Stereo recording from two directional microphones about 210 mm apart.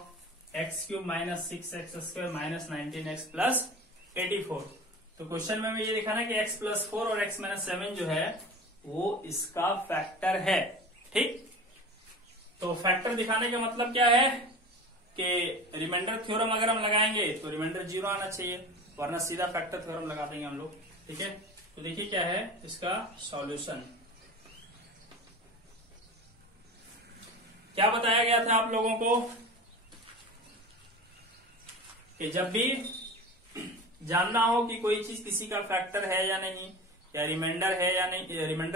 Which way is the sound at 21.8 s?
20° right (ahead or behind).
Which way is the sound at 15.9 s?
25° right (ahead or behind).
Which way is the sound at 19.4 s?
15° right (ahead or behind).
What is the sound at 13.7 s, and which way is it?
Speech, 25° right (ahead or behind).